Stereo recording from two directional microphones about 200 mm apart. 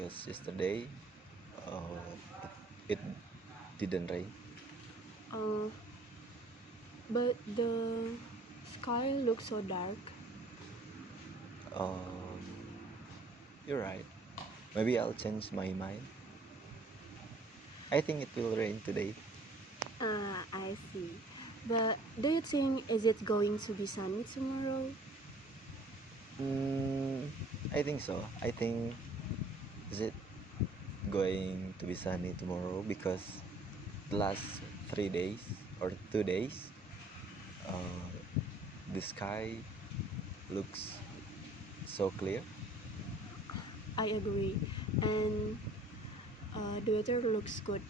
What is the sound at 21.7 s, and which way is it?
A woman's voice, 25° left (ahead or behind).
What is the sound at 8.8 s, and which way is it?
A woman's voice, 25° left (ahead or behind).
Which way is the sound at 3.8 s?
5° left (ahead or behind).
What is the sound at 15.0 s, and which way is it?
A woman's voice, 25° left (ahead or behind).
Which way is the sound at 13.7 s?
15° left (ahead or behind).